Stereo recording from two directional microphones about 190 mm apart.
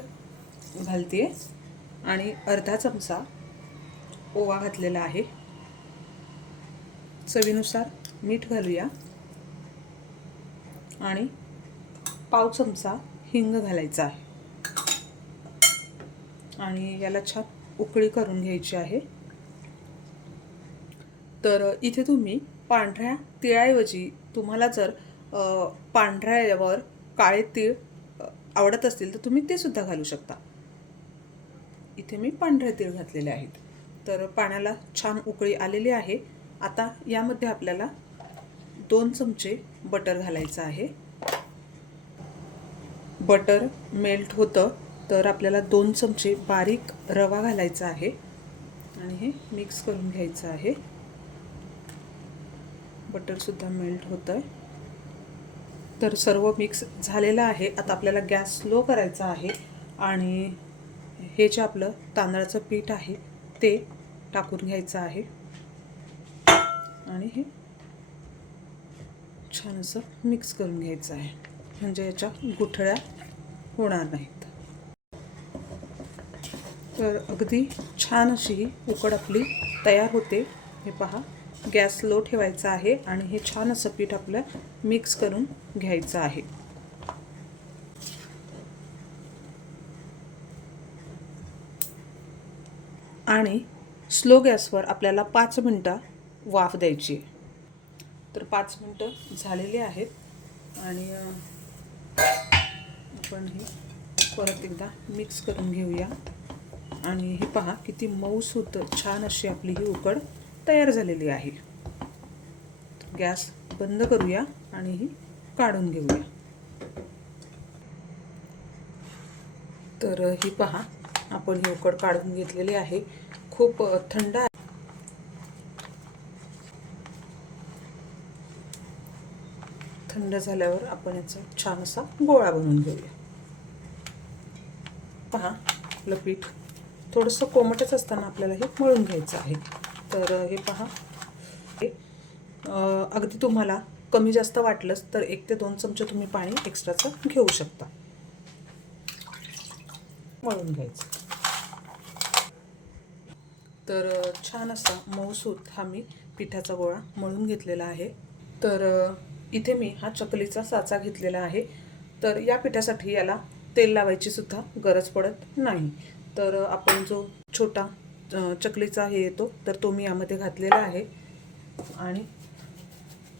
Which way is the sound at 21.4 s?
45° left (ahead or behind).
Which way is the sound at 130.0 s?
50° left (ahead or behind).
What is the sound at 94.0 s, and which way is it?
Speech, 45° left (ahead or behind).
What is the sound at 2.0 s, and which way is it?
A woman's voice, 50° left (ahead or behind).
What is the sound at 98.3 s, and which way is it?
A woman's voice, 40° left (ahead or behind).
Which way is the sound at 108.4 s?
45° left (ahead or behind).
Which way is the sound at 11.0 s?
50° left (ahead or behind).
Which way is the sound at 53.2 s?
45° left (ahead or behind).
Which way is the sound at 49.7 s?
45° left (ahead or behind).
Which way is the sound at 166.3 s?
45° left (ahead or behind).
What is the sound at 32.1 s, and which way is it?
Speech, 45° left (ahead or behind).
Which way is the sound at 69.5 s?
45° left (ahead or behind).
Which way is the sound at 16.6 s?
45° left (ahead or behind).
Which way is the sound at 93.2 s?
45° left (ahead or behind).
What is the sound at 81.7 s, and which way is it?
Speech, 45° left (ahead or behind).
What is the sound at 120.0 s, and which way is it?
Speech, 45° left (ahead or behind).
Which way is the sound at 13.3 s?
50° left (ahead or behind).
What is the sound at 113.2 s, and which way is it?
Speech, 50° left (ahead or behind).